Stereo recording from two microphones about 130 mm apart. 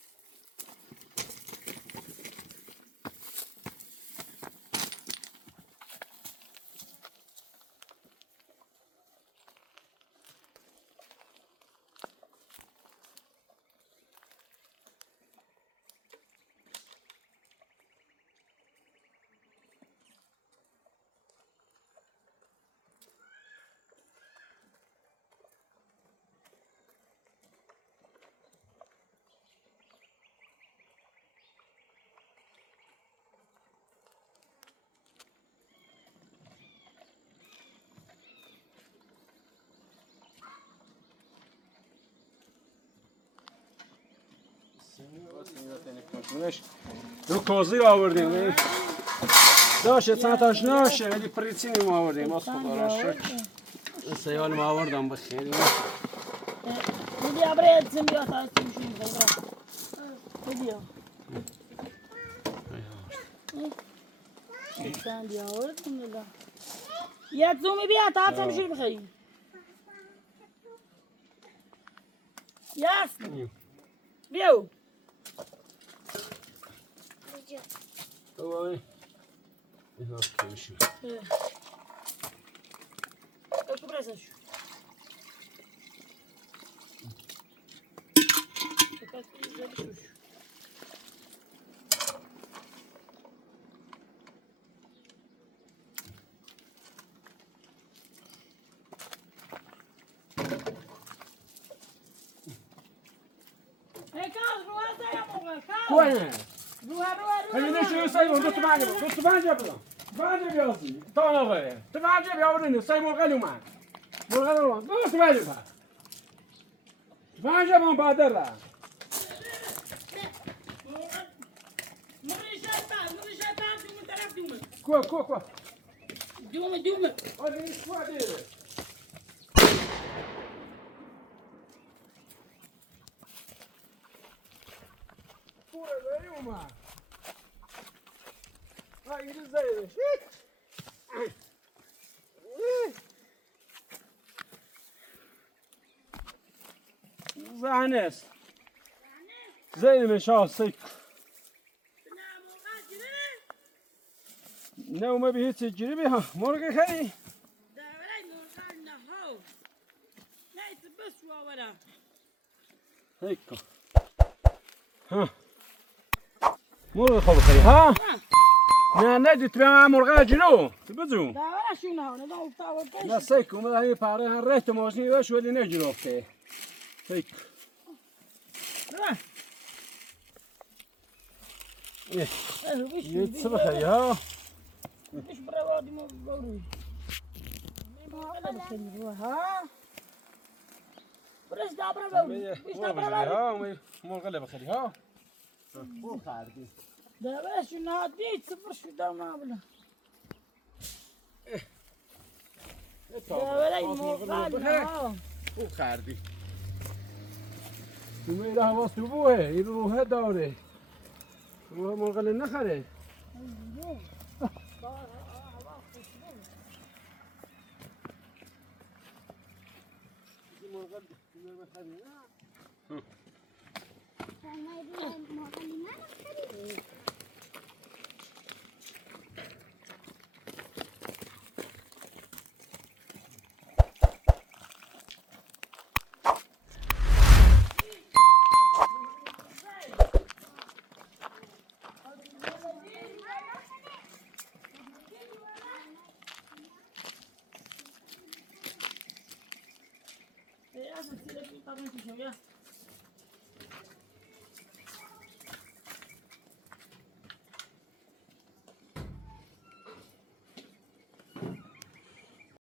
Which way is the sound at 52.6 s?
10° right (ahead or behind).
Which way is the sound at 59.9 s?
Centre (ahead or behind).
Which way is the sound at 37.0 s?
10° right (ahead or behind).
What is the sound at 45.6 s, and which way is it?
Speech, centre (ahead or behind).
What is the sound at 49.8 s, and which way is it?
Speech, 10° left (ahead or behind).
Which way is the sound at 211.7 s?
Centre (ahead or behind).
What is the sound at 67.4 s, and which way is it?
Speech, 45° right (ahead or behind).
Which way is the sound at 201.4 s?
Centre (ahead or behind).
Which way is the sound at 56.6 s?
5° right (ahead or behind).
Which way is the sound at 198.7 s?
15° right (ahead or behind).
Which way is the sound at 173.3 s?
30° right (ahead or behind).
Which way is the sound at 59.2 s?
10° left (ahead or behind).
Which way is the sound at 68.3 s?
25° right (ahead or behind).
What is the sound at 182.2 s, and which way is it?
Speech, 55° right (ahead or behind).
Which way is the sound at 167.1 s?
Centre (ahead or behind).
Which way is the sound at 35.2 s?
Centre (ahead or behind).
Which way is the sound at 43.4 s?
10° left (ahead or behind).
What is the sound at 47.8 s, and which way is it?
Speech, 5° right (ahead or behind).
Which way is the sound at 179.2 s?
80° right.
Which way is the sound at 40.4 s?
25° right (ahead or behind).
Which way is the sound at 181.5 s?
60° right (ahead or behind).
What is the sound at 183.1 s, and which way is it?
Speech, 20° left (ahead or behind).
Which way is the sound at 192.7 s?
5° right (ahead or behind).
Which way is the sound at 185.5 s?
65° right (ahead or behind).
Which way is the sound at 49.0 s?
25° left (ahead or behind).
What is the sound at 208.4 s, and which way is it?
Speech, 45° right (ahead or behind).